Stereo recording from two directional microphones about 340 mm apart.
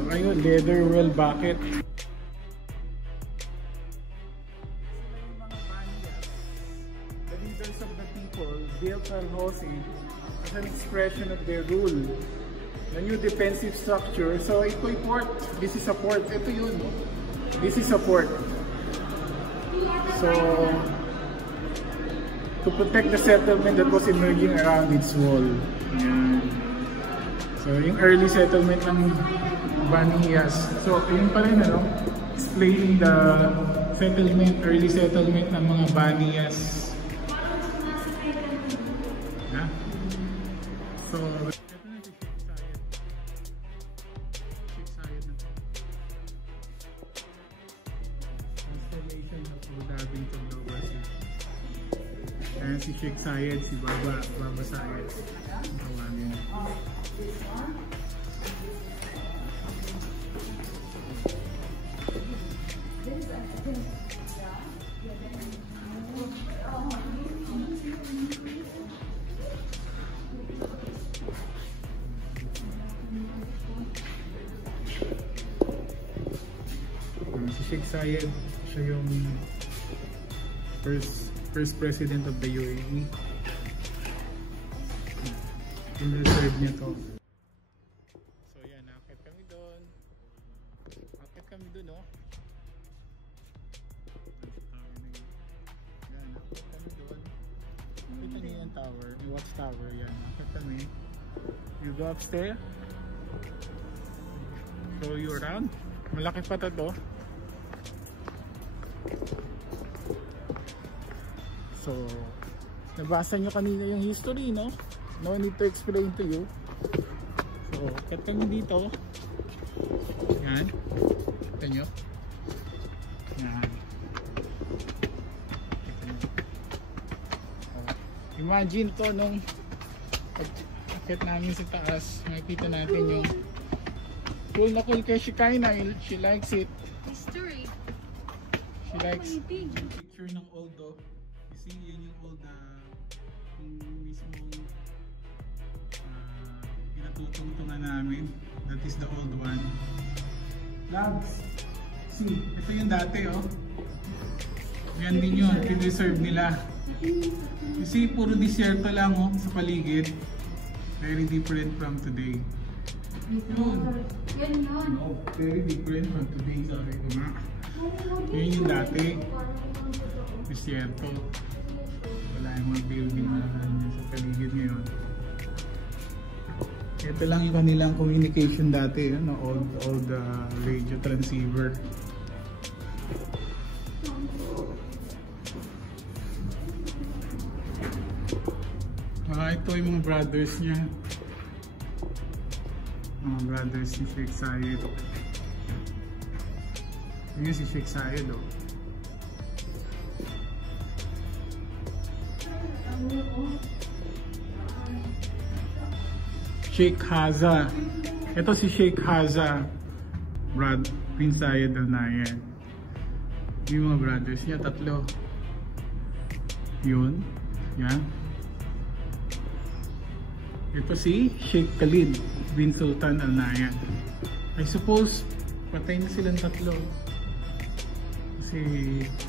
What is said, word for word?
Ngayon, leather well bucket. The leaders of the people built Al Hosn as an expression of their rule. The new defensive structure. So ito'y port. This is a port. Ito yun. This is a port. So to protect the settlement that was emerging around its wall. Ayan. So yung early settlement ng Baniyas. So yun pa rin, ano? Explaining the settlement, early settlement ng mga Baniyas. Yeah. So ayan si Sheikh Zayed, si Baba, Baba Zayed. Tawagin. Si Sheikh Zayed, siya yung first First President of the U A E. In-reserve niya to. So yan, nakakit kami doon. Nakakit kami doon, oh. Yan, nakakit kami doon. Ito niya yung tower, yung watch tower. Yan, nakakit kami. You go upstairs. Show you around. Malaki pa to. So, nabasa nyo kanina yung history, no? No need to explain to you. So, kat kami dito. Yan. Kita nyo. Yan. Kita nyo. So, imagine to nung akit namin sa taas. Makikita natin yung cool na cool kay Shekinah. She likes it. History. She likes picture ng old dog. Kasi yun yung old na uh, yung mismong uh, pinatutungtungan namin. That is the old one. Labs! See, ito yung dati, oh. Yan din yun, preserve nila. You see, puro disyerto lang, oh, sa paligid. Very different from today. Yun. Yan yun. Oh, very different from today. Sorry, kuma. Yun yung dati. Disyerto. Wala yung mga building na sa paligid ngayon. Ito lang yung kanilang communication dati, ano, old, old uh, radio transceiver. Ah, ito yung mga brothers niya. Mga brothers ni Sheikh Zayed. Yun si Sheikh Zayed, oh. Sheikh Haza. Ito si Sheikh Haza, Brad, Prince Zayed Al Nahyan. Yung mga brothers niya, tatlo. Yun. Yan. Ito si Sheikh Khalid bin Sultan Al Nahyan. I suppose patay na silang tatlo. Kasi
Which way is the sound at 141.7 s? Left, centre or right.
Centre.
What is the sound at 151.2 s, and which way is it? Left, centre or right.
Speech, centre.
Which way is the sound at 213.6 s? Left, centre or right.
Centre.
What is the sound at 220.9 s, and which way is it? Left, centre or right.
Speech, centre.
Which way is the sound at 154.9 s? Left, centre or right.
Centre.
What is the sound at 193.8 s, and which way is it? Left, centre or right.
Speech, centre.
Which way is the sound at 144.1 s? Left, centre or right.
Centre.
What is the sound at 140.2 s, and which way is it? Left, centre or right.
Speech, centre.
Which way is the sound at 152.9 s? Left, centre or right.
Centre.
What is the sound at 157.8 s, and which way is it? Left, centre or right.
Speech, centre.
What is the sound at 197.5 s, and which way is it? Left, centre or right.
Speech, centre.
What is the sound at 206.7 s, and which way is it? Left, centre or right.
Speech, centre.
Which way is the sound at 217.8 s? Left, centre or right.
Centre.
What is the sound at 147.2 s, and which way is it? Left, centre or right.
Speech, centre.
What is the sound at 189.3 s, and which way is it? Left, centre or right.
A man's voice, centre.